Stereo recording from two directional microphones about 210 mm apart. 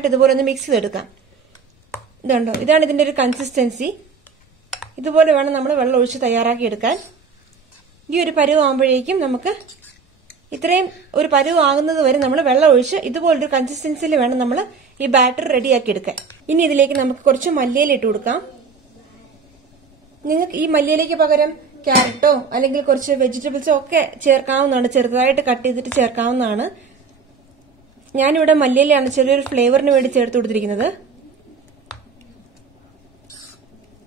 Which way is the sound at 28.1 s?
35° right (ahead or behind).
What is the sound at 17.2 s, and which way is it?
A woman's voice, 40° right (ahead or behind).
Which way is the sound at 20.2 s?
40° right (ahead or behind).